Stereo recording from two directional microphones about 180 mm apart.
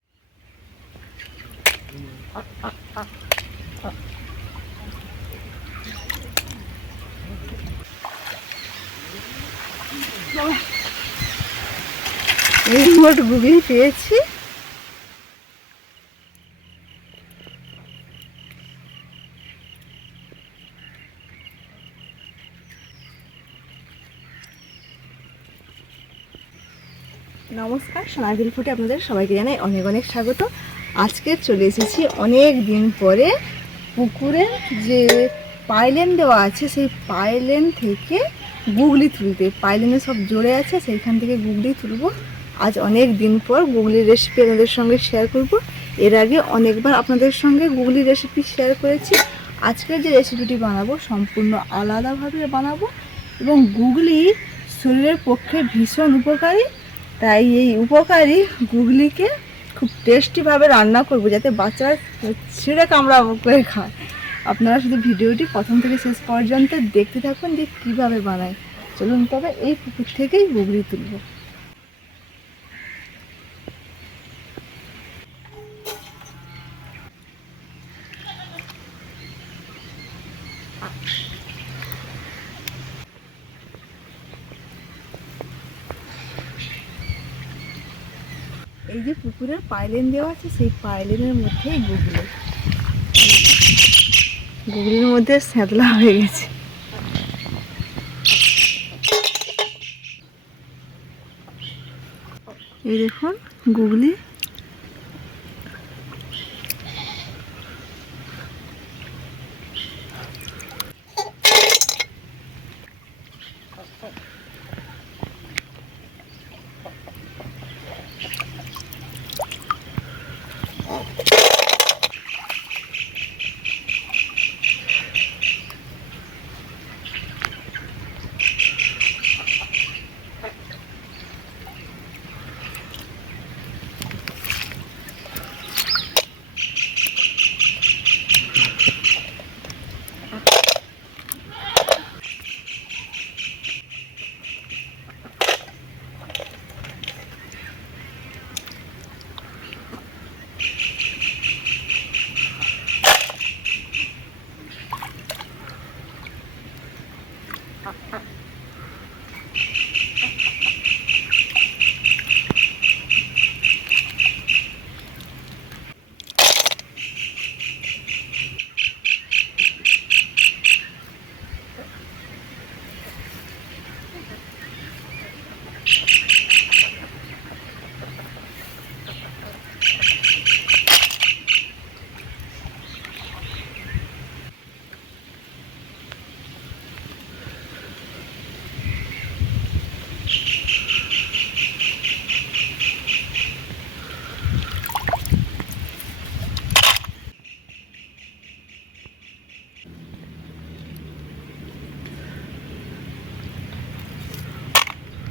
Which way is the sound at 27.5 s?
20° left (ahead or behind).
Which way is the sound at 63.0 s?
10° left (ahead or behind).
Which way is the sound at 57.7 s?
10° left (ahead or behind).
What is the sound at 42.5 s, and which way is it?
Speech, 15° left (ahead or behind).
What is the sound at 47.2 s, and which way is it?
Speech, 40° left (ahead or behind).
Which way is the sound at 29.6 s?
10° left (ahead or behind).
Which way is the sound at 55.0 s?
10° left (ahead or behind).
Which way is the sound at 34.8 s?
25° left (ahead or behind).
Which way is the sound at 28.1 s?
35° left (ahead or behind).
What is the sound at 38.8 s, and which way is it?
Speech, 15° left (ahead or behind).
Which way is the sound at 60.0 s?
10° left (ahead or behind).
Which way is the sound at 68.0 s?
15° left (ahead or behind).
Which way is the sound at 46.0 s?
30° left (ahead or behind).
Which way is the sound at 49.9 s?
15° left (ahead or behind).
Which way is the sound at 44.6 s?
35° left (ahead or behind).